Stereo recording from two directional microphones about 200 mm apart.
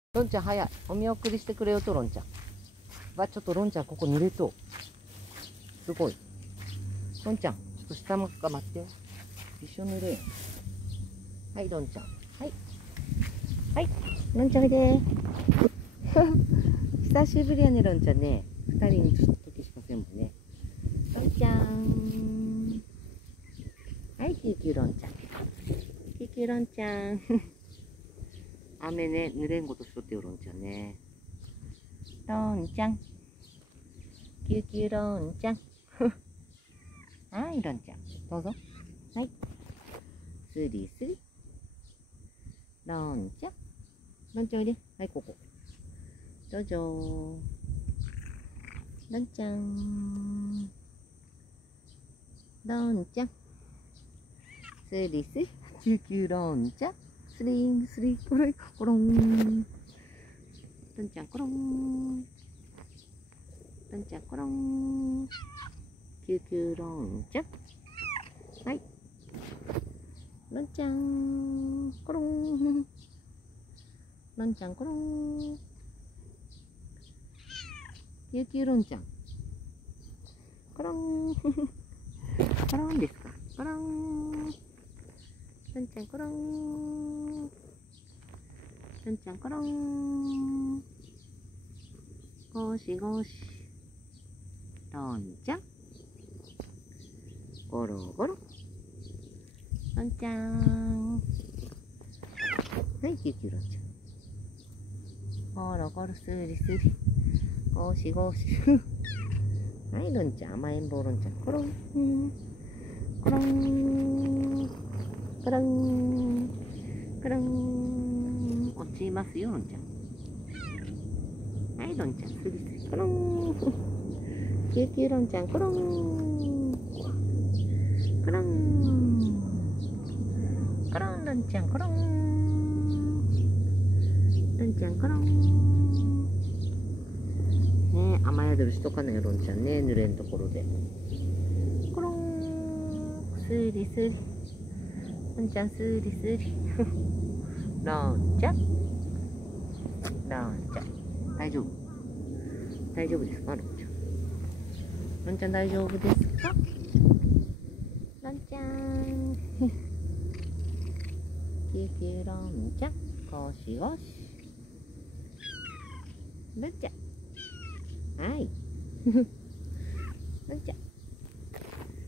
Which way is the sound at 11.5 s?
25° right (ahead or behind).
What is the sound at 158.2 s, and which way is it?
Child singing, 15° left (ahead or behind).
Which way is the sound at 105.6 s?
30° left (ahead or behind).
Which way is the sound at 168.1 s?
30° left (ahead or behind).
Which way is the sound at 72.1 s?
30° left (ahead or behind).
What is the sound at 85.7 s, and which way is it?
Speech, 5° left (ahead or behind).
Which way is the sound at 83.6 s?
5° right (ahead or behind).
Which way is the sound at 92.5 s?
Centre (ahead or behind).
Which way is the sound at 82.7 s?
10° left (ahead or behind).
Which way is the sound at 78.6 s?
25° left (ahead or behind).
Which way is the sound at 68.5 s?
15° left (ahead or behind).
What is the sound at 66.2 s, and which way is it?
Speech, 5° left (ahead or behind).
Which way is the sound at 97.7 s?
15° left (ahead or behind).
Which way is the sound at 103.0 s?
30° left (ahead or behind).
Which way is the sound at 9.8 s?
35° right (ahead or behind).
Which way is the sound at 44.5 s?
30° left (ahead or behind).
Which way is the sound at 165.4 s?
5° right (ahead or behind).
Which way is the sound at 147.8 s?
5° left (ahead or behind).